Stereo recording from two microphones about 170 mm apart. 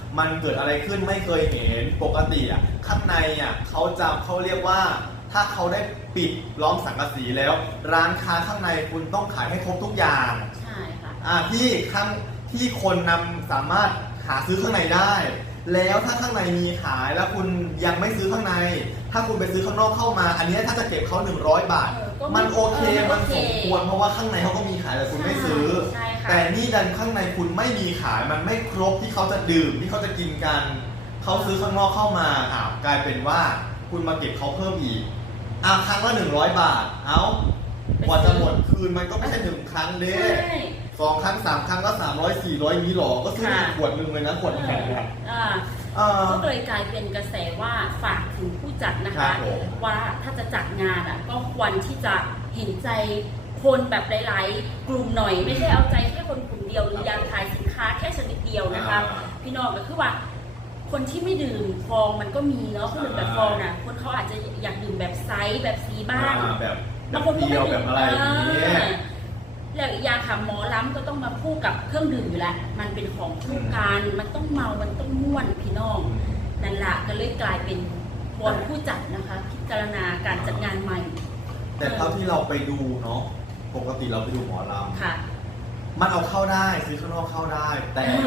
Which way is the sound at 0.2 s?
20° left (ahead or behind).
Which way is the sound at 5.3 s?
20° left (ahead or behind).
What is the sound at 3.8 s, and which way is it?
Speech, 20° left (ahead or behind).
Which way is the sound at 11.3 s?
20° left (ahead or behind).